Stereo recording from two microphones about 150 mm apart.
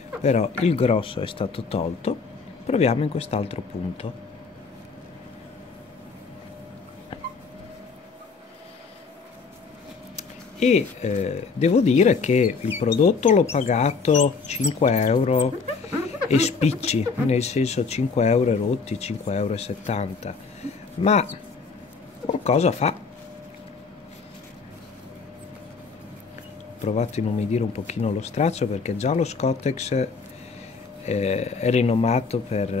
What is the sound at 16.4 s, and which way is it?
Speech, 45° left (ahead or behind).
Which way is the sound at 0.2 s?
45° left (ahead or behind).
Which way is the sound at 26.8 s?
50° left (ahead or behind).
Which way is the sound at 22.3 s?
45° left (ahead or behind).